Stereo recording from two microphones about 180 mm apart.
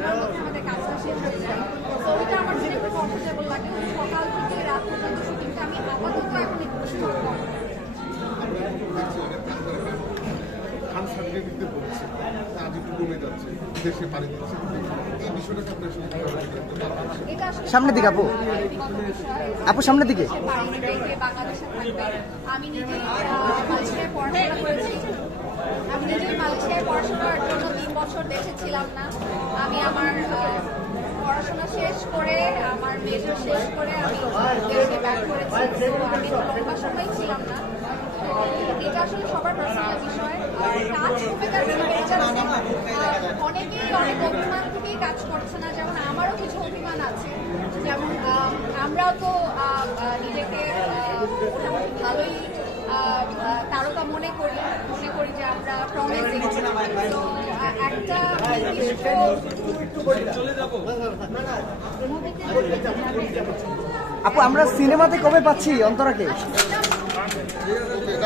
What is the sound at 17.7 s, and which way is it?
Speech, 25° left (ahead or behind).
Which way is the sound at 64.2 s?
10° right (ahead or behind).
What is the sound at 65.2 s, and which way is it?
Speech, centre (ahead or behind).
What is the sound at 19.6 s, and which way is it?
Speech, 20° left (ahead or behind).